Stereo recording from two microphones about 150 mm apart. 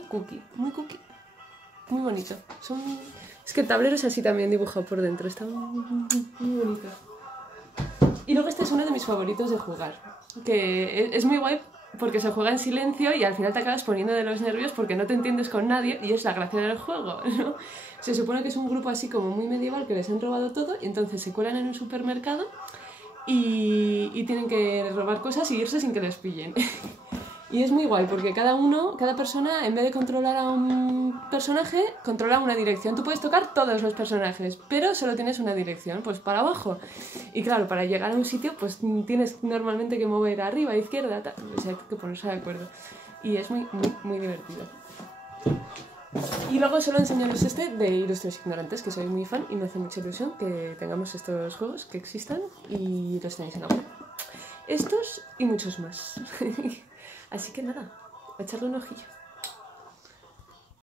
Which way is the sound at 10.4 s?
15° right (ahead or behind).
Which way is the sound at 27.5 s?
25° right (ahead or behind).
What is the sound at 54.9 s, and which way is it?
A woman's voice, 15° right (ahead or behind).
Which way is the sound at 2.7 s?
20° right (ahead or behind).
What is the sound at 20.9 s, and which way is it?
Speech, 15° right (ahead or behind).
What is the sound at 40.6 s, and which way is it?
A woman's voice, 10° right (ahead or behind).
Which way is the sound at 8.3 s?
20° right (ahead or behind).